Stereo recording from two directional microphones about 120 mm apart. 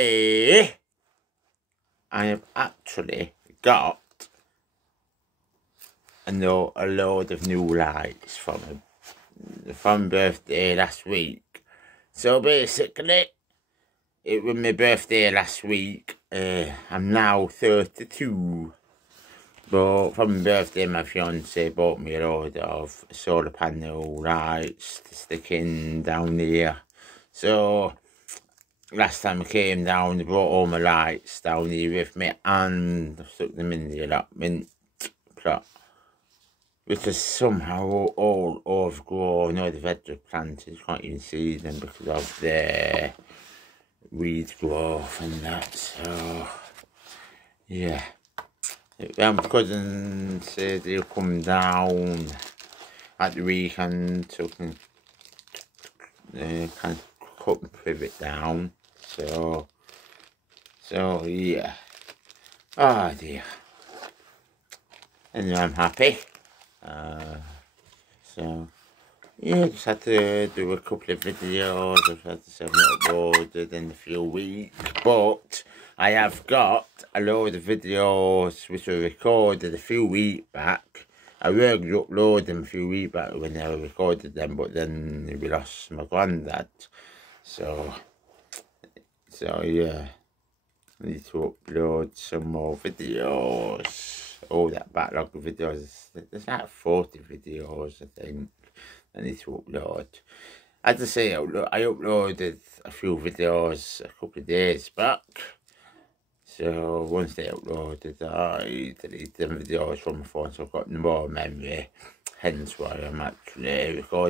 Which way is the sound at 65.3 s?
10° left (ahead or behind).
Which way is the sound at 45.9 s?
35° right (ahead or behind).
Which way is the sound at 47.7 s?
10° left (ahead or behind).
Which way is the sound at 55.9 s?
5° left (ahead or behind).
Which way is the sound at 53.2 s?
5° left (ahead or behind).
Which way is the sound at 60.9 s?
5° left (ahead or behind).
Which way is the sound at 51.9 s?
35° right (ahead or behind).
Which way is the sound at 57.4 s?
10° left (ahead or behind).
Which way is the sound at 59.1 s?
10° right (ahead or behind).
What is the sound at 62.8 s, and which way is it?
Speech, 5° left (ahead or behind).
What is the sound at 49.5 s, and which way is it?
Speech, 15° left (ahead or behind).